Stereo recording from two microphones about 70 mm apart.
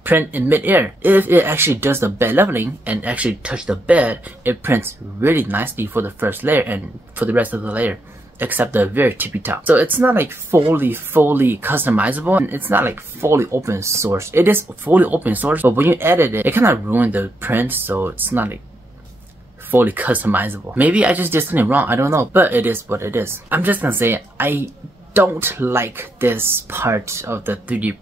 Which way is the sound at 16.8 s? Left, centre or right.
Right.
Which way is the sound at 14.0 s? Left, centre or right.
Right.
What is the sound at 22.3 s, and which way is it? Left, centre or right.
Speech, right.